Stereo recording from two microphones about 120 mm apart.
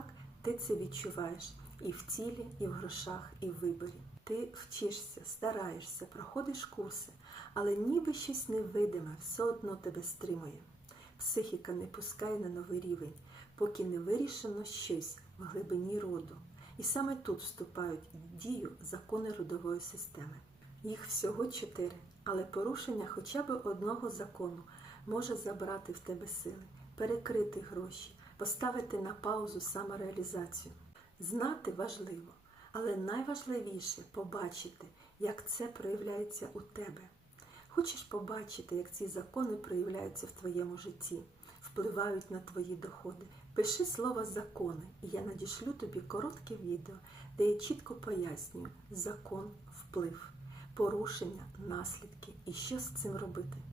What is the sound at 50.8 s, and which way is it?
Speech, 30° left (ahead or behind).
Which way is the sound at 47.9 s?
35° left (ahead or behind).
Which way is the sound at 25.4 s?
35° left (ahead or behind).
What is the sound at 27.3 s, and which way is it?
Speech, 25° right (ahead or behind).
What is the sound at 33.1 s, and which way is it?
A woman's voice, 35° left (ahead or behind).